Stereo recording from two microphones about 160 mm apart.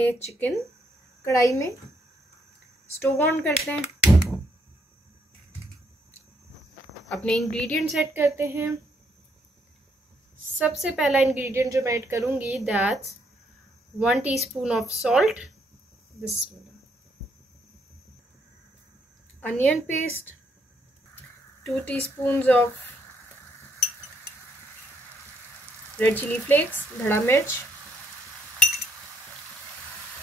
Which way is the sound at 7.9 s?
15° right (ahead or behind).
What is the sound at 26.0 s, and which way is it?
Speech, 10° left (ahead or behind).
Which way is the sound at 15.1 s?
5° right (ahead or behind).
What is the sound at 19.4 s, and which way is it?
Speech, 10° left (ahead or behind).